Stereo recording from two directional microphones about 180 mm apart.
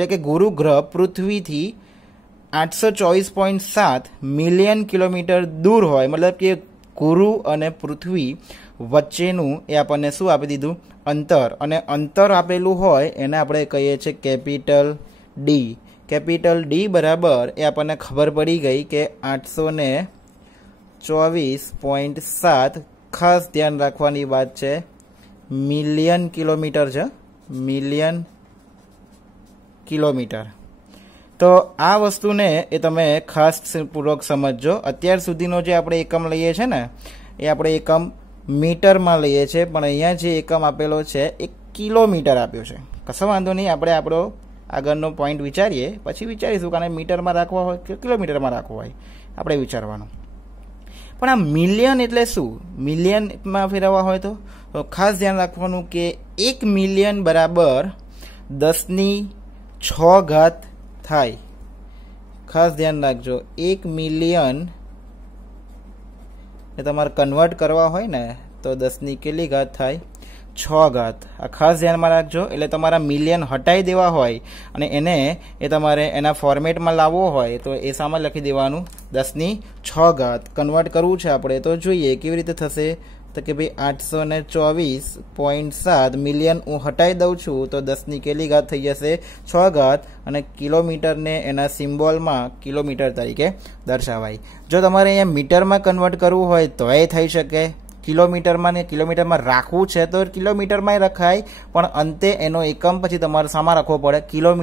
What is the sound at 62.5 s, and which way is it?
Speech, 25° left (ahead or behind).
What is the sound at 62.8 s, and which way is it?
Speech, 20° left (ahead or behind).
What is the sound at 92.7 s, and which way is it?
Speech, 5° right (ahead or behind).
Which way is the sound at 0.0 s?
5° right (ahead or behind).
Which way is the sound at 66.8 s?
20° left (ahead or behind).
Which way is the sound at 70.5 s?
10° right (ahead or behind).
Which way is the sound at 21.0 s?
15° left (ahead or behind).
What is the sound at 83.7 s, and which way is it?
Speech, 25° left (ahead or behind).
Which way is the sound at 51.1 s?
5° right (ahead or behind).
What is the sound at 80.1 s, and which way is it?
Speech, 15° left (ahead or behind).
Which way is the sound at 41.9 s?
10° right (ahead or behind).